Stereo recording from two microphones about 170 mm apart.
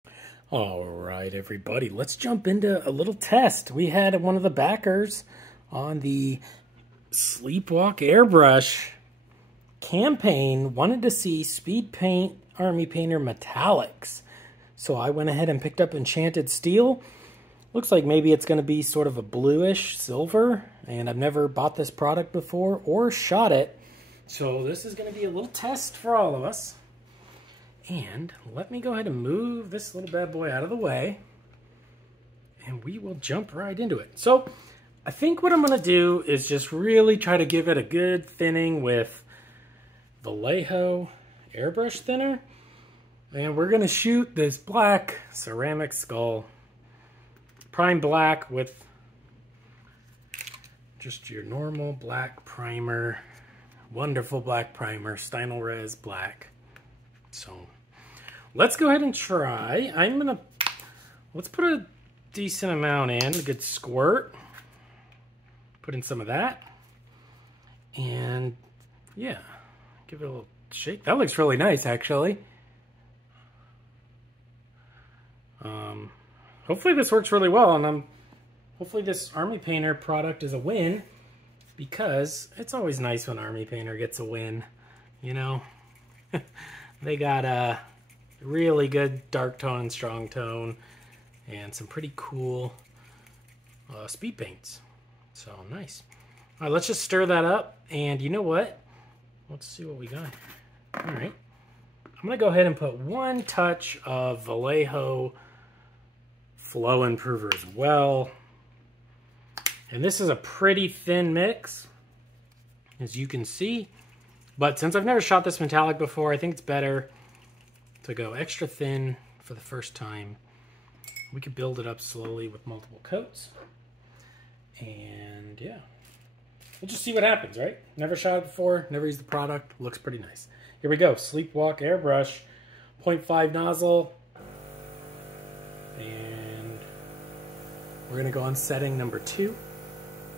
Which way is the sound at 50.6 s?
15° right (ahead or behind).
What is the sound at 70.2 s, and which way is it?
Speech, 10° right (ahead or behind).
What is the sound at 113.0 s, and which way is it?
Speech, 5° right (ahead or behind).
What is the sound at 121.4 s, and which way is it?
Speech, 10° right (ahead or behind).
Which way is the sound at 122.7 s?
25° right (ahead or behind).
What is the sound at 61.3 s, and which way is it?
Speech, 10° right (ahead or behind).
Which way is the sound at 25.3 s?
25° right (ahead or behind).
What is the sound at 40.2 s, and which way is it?
Speech, 25° right (ahead or behind).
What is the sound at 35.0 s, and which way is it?
Speech, 15° right (ahead or behind).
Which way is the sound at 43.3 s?
25° right (ahead or behind).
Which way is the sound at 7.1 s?
50° right (ahead or behind).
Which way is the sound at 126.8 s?
35° right (ahead or behind).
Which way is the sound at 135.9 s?
30° right (ahead or behind).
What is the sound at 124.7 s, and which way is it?
Speech, 25° right (ahead or behind).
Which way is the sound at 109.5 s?
20° right (ahead or behind).